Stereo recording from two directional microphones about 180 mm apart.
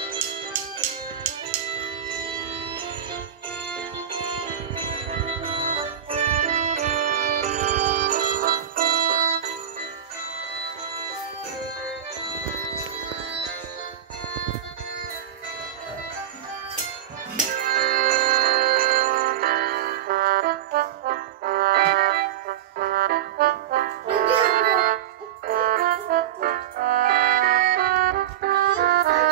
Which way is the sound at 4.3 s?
25° right (ahead or behind).